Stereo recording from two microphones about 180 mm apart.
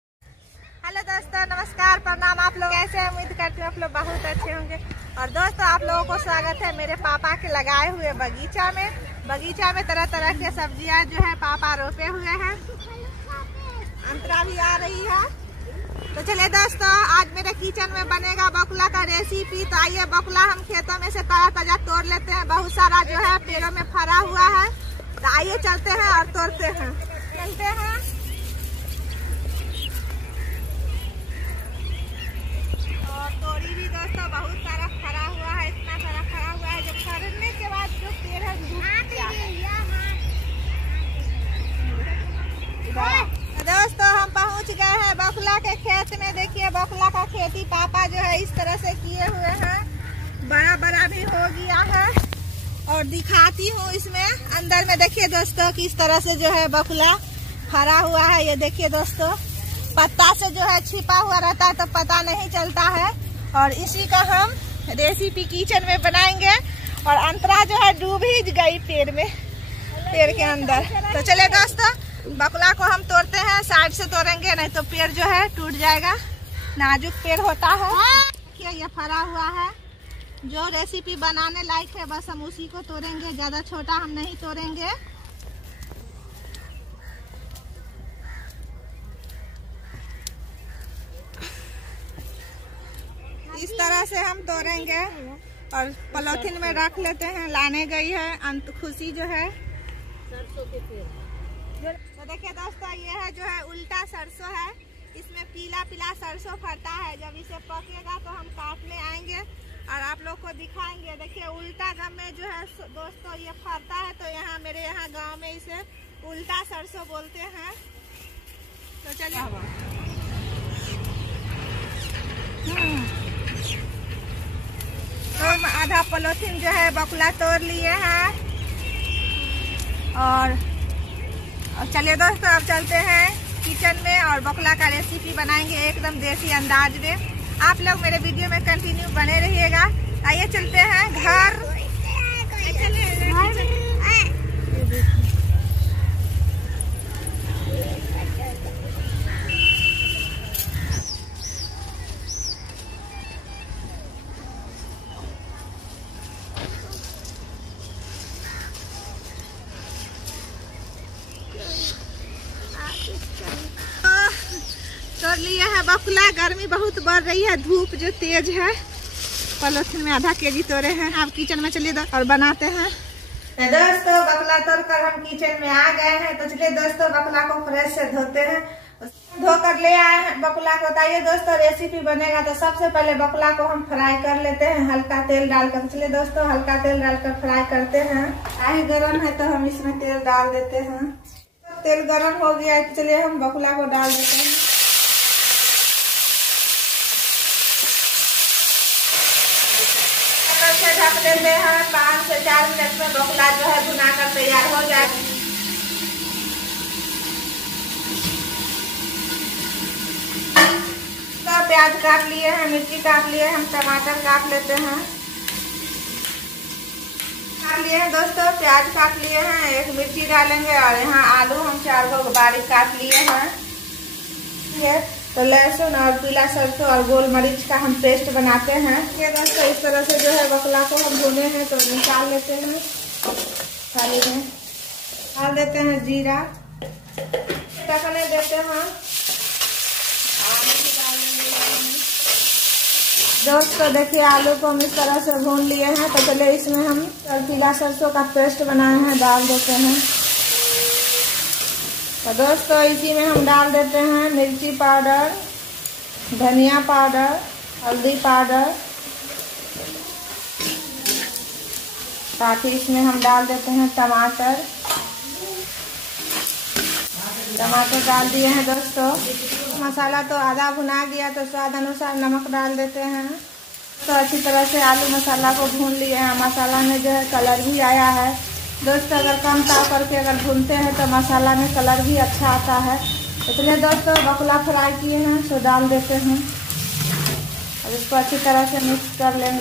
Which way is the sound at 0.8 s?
15° right (ahead or behind).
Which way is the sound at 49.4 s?
70° right (ahead or behind).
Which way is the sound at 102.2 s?
20° right (ahead or behind).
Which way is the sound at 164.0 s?
15° right (ahead or behind).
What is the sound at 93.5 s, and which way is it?
A woman's voice, 20° right (ahead or behind).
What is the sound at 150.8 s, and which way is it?
Bird flight, 80° right.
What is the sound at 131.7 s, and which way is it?
Speech, 10° right (ahead or behind).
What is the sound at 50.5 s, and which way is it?
Speech, 90° right.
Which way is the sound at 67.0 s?
5° right (ahead or behind).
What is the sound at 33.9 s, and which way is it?
Vehicle, 10° right (ahead or behind).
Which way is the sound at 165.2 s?
5° right (ahead or behind).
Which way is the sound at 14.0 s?
40° left (ahead or behind).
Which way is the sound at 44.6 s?
20° right (ahead or behind).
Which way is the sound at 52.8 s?
50° right (ahead or behind).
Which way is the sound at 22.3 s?
10° right (ahead or behind).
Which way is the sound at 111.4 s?
20° right (ahead or behind).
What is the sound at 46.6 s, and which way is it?
Speech, 15° right (ahead or behind).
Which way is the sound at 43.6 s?
15° right (ahead or behind).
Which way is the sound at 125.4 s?
Centre (ahead or behind).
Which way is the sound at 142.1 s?
45° right (ahead or behind).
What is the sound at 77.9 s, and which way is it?
Speech, 30° right (ahead or behind).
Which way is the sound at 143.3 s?
15° left (ahead or behind).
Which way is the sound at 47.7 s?
35° right (ahead or behind).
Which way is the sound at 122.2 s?
55° right (ahead or behind).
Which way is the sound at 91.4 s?
Centre (ahead or behind).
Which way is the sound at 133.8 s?
5° right (ahead or behind).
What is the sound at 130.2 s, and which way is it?
Speech, 15° right (ahead or behind).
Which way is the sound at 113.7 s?
15° right (ahead or behind).